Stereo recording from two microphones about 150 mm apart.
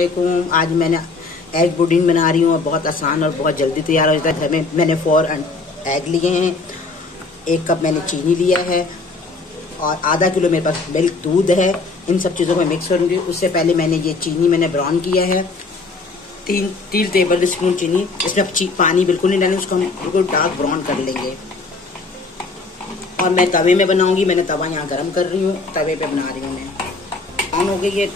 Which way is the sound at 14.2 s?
75° left (ahead or behind).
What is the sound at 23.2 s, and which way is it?
Speech, 60° left (ahead or behind).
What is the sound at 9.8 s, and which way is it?
A man's voice, 65° left (ahead or behind).